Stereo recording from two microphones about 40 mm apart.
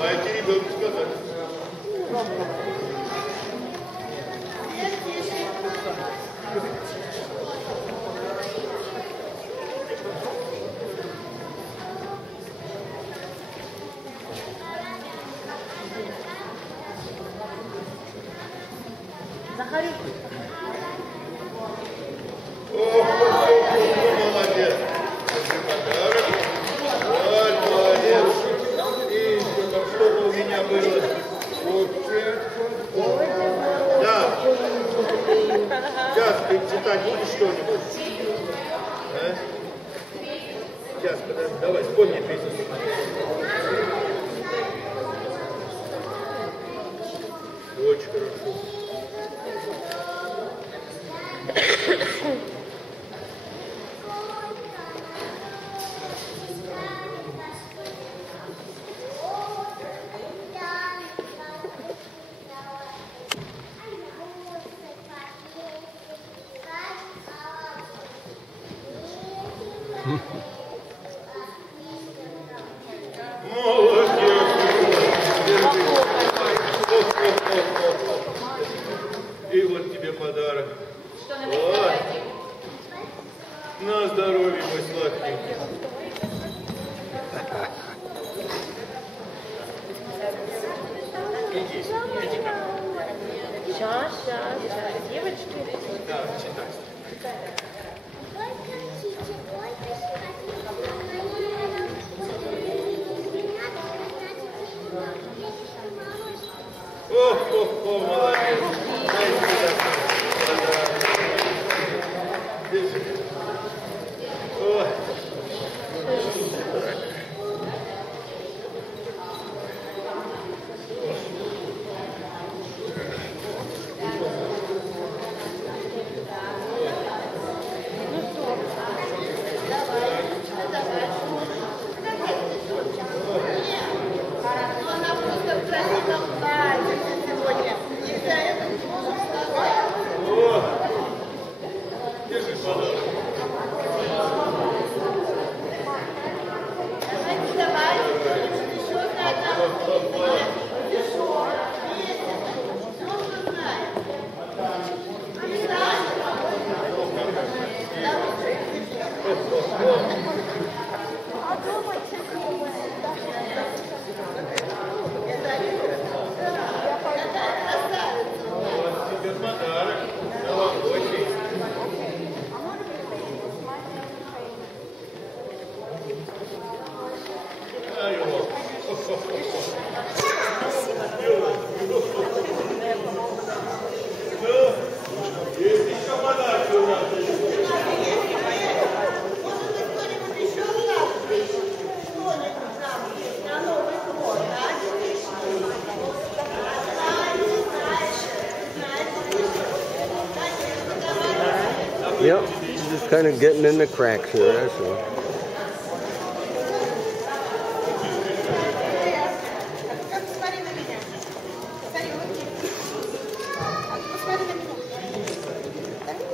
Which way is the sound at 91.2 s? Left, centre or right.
Centre.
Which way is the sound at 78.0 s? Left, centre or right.
Centre.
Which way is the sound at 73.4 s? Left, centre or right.
Centre.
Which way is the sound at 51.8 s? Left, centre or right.
Right.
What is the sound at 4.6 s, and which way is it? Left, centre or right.
Chatter, right.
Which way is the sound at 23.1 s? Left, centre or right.
Right.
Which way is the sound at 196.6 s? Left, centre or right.
Centre.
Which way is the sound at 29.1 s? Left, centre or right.
Centre.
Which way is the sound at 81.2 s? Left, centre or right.
Right.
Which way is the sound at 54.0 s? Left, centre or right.
Centre.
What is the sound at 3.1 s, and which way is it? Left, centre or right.
Music, right.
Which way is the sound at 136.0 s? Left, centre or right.
Centre.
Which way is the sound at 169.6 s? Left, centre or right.
Centre.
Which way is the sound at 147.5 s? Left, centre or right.
Right.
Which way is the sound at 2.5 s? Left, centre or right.
Centre.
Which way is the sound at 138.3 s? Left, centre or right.
Right.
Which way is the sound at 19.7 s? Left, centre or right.
Right.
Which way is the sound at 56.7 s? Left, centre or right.
Centre.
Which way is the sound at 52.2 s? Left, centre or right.
Centre.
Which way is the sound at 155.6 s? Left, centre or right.
Right.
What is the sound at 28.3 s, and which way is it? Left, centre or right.
Basketball bounce, centre.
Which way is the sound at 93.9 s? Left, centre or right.
Centre.